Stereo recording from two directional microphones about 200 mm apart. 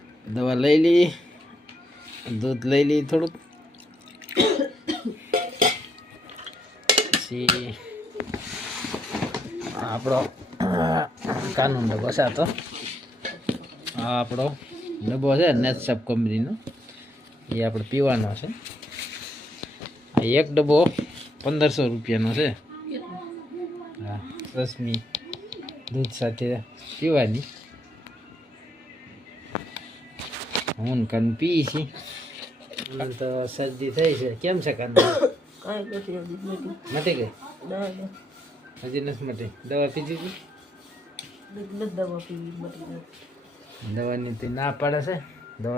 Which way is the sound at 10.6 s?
20° right (ahead or behind).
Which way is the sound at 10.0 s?
5° right (ahead or behind).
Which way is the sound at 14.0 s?
Centre (ahead or behind).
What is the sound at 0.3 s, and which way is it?
Speech, centre (ahead or behind).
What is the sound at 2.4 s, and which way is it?
Speech, centre (ahead or behind).